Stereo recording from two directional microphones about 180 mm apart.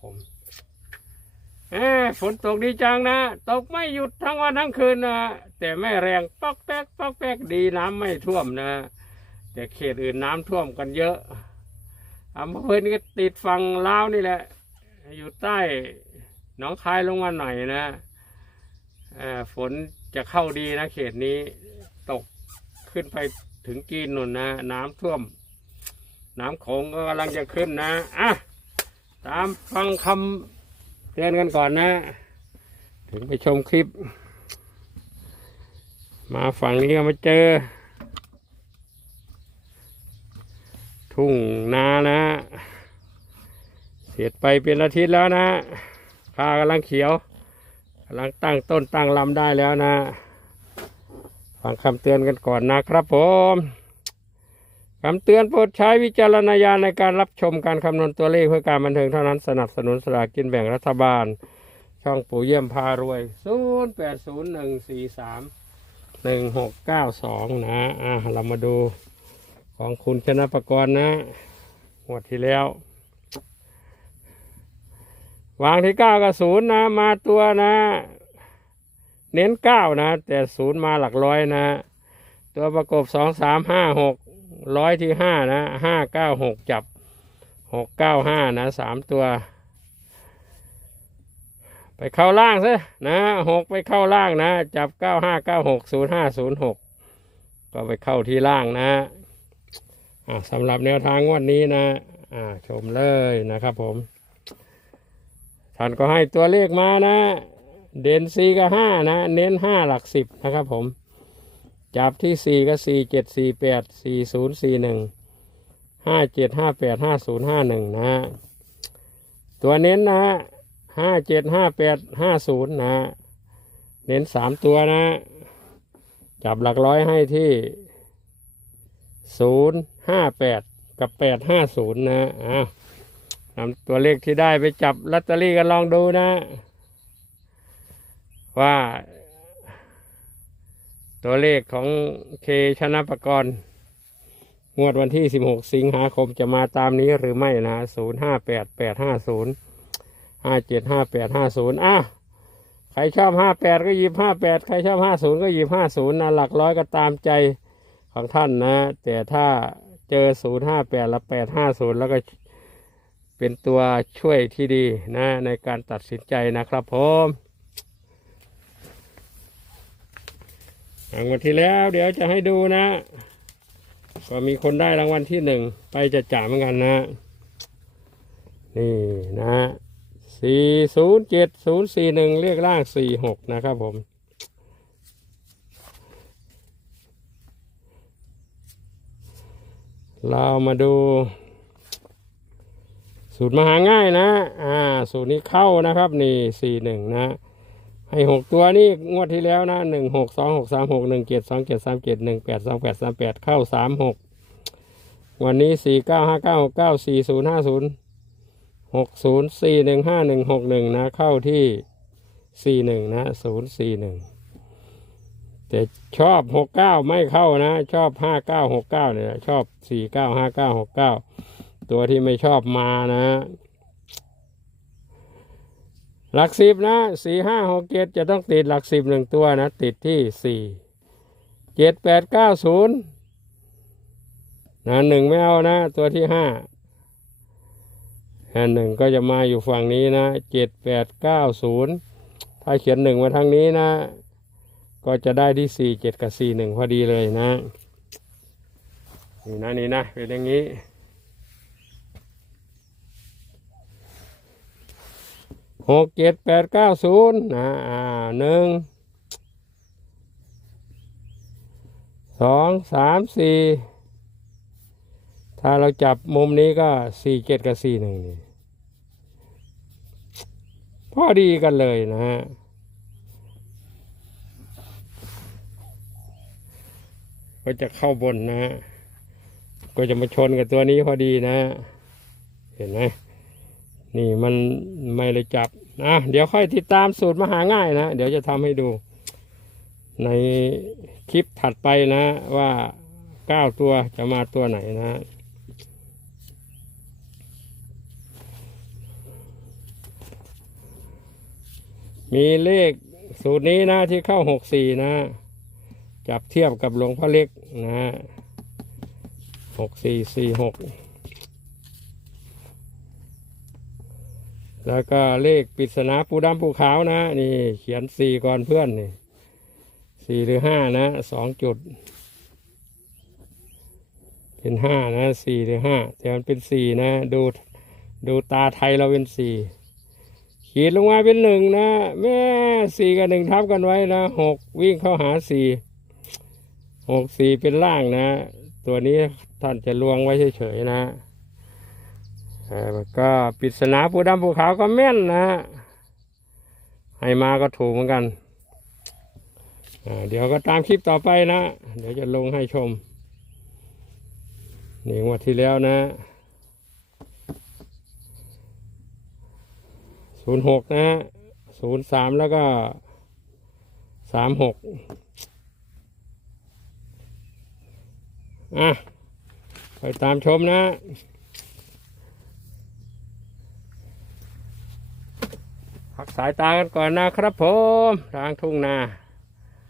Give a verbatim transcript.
ผมเอ๊ะฝนตกดีจังนะตกไม่หยุดทั้งวันทั้งคืนนะแต่ไม่แรงป๊อกแป๊กป๊อกแป๊กดีน้ำไม่ท่วมนะแต่เขตอื่นน้ำท่วมกันเยอะอำเภอนี้ก็ติดฝั่งลาวนี่แหละอยู่ใต้หนองคายลงมาหน่อยนะฝนจะเข้าดีนะเขตนี้ตกขึ้นไปถึงกีนนุ่นนะน้ำท่วมน้ำโขงก็กำลังจะขึ้นนะอ่ะตามฟังคำเตือนกันก่อนนะถึงไปชมคลิปมาฝั่งนี้ก็มาเจอทุ่งนานะเสร็จไปเป็นอาทิตย์แล้วนะข้ากำลังเขียวกำลังตั้งต้นตั้งลำได้แล้วนะฟังคำเตือนกันก่อนนะครับผมคำเตือนโปรดใช้วิจารณญาณในการรับชมการคำนวณตัวเลขเพื่อการบันเทิงเท่านั้นสนับสนุนสลากกินแบ่งรัฐบาลช่องปู่เยี่ยมพารวยศูนย์แปดศูนย์หนึ่งสี่สามหนึ่งหกเก้าสองนะอ่ะเรามาดูของคุณชนะประกรณ์นะหมดที่แล้ววางที่เก้ากับศูนย์นะมาตัวนะเน้นเก้านะแต่ศูนย์มาหลักร้อยนะตัวประกบสองสามห้าหกร้อยที่ห้านะห้าเก้าหกจับหกเก้าห้านะสามตัวไปเข้าล่างซะนะหกไปเข้าล่างนะจับเก้าห้าเก้าหกศูนย์ห้าศูนย์หกก็ไปเข้าที่ล่างนะอ่าสำหรับแนวทางวันนี้นะอ่าชมเลยนะครับผมท่านก็ให้ตัวเลขมานะเด่นสี่กับห้านะเน้นห้าหลักสิบนะครับผมจับที่สี่กับสี่เจ็ดสี่แปดสี่ศูนย์สี่หนึ่งห้าเจ็ดห้าแปดห้าศูนย์ห้าหนึ่งนะตัวเน้นนะห้าเจ็ดห้าแปดห้าศูนย์นะเน้นสามตัวนะจับหลักร้อยให้ที่ศูนย์ห้าแปดกับแปดห้าศูนย์นะอ่านำตัวเลขที่ได้ไปจับลอตเตอรี่กันลองดูนะว่าตัวเลขของเคชนะประกรณ์งวดวันที่สิบหกสิงหาคมจะมาตามนี้หรือไม่นะศูนย์ห้าแปดแปดห้าศูนย์ห้าเจ็ดห้าแปดห้าศูนย์อ่ะใครชอบห้าแปดก็หยิบห้าแปดใครชอบห้าศูนย์ก็หยิบห้าศูนย์นะหลักร้อยก็ตามใจของท่านนะแต่ถ้าเจอศูนย์ห้าแปดและแปดห้าศูนย์แล้วก็เป็นตัวช่วยที่ดีนะในการตัดสินใจนะครับผมรางวัลที่แล้วเดี๋ยวจะให้ดูนะก็มีคนได้รางวัลที่หนึ่งไปจะจ่าเหมือนกันนะนี่นะสี่ศูนย์เจ็ดศูนย์สี่หนึ่งเรียกล่างสี่หกนะครับผมเรามาดูสูตรมหาง่ายนะอ่าสูตรนี้เข้านะครับนี่สี่หนึ่งนะให้หกตัวนี่งวดที่แล้วนะหนึ่งหกสองหกสามหกหนึ่งเจ็ดสองเจ็ดสามเจ็ดหนึ่งแปดสองแปดสามแปดเข้าสามหกวันนี้สี่เก้าห้าเก้าหกเก้าสี่ศูนย์ห้าศูนย์ หกศูนย์สี่หนึ่งห้าหนึ่งหกหนึ่งนะเข้าที่สี่หนึ่งนะศูนย์สี่หนึ่งแต่ชอบหกเก้าไม่เข้านะชอบห้าเก้าหกเก้าเนี่ยชอบสี่เก้าห้าเก้าหกเก้าตัวที่ไม่ชอบมานะหลักสิบนะสี่ห้าหกเจ็ดจะต้องติดหลักสิบหนึ่งตัวนะติดที่สี่เจ็ดแปดเก้าศูนย์นะหนึ่งไม่เอานะตัวที่ห้าอันหนึ่งก็จะมาอยู่ฝั่งนี้นะเจ็ดแปดเก้าศูนย์ถ้าเขียนหนึ่งมาทางนี้นะก็จะได้ที่สี่เจ็ดกับสี่หนึ่งพอดีเลยนะนี่นะนี่นะเป็นอย่างนี้หกเจ็ดแปดเก้าศูนย์นะอ่าหนึ่งสองสามสี่ถ้าเราจับมุมนี้ก็สี่เจ็ดกับสี่หนึ่งนี่พอดีกันเลยนะฮะก็จะเข้าบนนะฮะก็จะมาชนกับตัวนี้พอดีนะเห็นไหมนี่มันไม่ได้จับนะเดี๋ยวค่อยติดตามสูตรมหาง่ายนะเดี๋ยวจะทำให้ดูในคลิปถัดไปนะว่าเก้าตัวจะมาตัวไหนนะมีเลขสูตรนี้นะที่เข้าหกสี่นะจับเทียบกับหลวงพ่อเล็กนะหกสี่สี่หกแล้วก็เลขปริศนาปูดำปูขาวนะนี่เขียนสี่ก่อนเพื่อนนี่สี่หรือห้านะสองจุดเป็นห้านะสี่หรือห้าแต่มันเป็นสี่นะดูดูตาไทยเราเป็นสี่ขีดลงมาเป็นหนึ่งนะแม่สี่กับหนึ่งทับกันไว้นะหกวิ่งเข้าหาสี่หกสี่เป็นล่างนะตัวนี้ท่านจะลวงไว้เฉยๆนะก็ปริศนาปูดำปูขาวก็แม่นนะให้มาก็ถูกเหมือนกันเดี๋ยวก็ตามคลิปต่อไปนะเดี๋ยวจะลงให้ชมนี่งวดที่แล้วนะศูนย์หกนะศูนย์สามแล้วก็สามหกอ่ะไปตามชมนะพักสายตากันก่อนนะครับผมทางทุ่งนา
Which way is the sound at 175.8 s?
40° left (ahead or behind).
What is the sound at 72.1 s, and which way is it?
Speech, 10° left (ahead or behind).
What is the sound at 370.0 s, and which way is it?
Speech, 45° left (ahead or behind).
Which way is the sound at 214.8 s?
30° left (ahead or behind).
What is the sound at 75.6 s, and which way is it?
Speech, 10° left (ahead or behind).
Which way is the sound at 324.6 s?
40° left (ahead or behind).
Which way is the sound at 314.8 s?
45° left (ahead or behind).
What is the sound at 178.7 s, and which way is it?
Speech, 20° left (ahead or behind).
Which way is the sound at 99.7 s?
20° left (ahead or behind).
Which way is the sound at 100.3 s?
45° left (ahead or behind).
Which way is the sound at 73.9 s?
Centre (ahead or behind).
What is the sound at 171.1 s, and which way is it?
Speech, 50° left (ahead or behind).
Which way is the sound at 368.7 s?
45° left (ahead or behind).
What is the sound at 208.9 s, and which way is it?
Speech, 35° left (ahead or behind).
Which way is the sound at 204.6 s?
35° left (ahead or behind).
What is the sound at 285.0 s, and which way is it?
Speech, 35° left (ahead or behind).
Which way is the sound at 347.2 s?
10° left (ahead or behind).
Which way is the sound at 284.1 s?
35° left (ahead or behind).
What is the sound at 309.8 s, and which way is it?
Speech, 45° left (ahead or behind).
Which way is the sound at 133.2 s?
15° left (ahead or behind).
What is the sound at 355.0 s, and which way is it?
Speech, 45° left (ahead or behind).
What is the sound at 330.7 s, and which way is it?
Speech, 40° left (ahead or behind).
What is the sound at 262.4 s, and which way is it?
Speech, 35° left (ahead or behind).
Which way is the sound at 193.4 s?
35° left (ahead or behind).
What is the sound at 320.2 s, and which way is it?
Speech, 45° left (ahead or behind).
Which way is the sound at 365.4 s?
40° left (ahead or behind).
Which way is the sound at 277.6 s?
45° left (ahead or behind).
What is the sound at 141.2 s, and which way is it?
Speech, 5° left (ahead or behind).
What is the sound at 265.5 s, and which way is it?
Speech, 35° left (ahead or behind).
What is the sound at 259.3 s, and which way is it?
Vehicle, 30° left (ahead or behind).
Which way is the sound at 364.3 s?
40° left (ahead or behind).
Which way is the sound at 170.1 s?
65° left (ahead or behind).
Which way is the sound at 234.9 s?
30° left (ahead or behind).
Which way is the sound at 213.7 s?
35° left (ahead or behind).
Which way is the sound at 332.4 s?
40° left (ahead or behind).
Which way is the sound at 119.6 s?
25° left (ahead or behind).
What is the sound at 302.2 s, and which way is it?
Speech, 45° left (ahead or behind).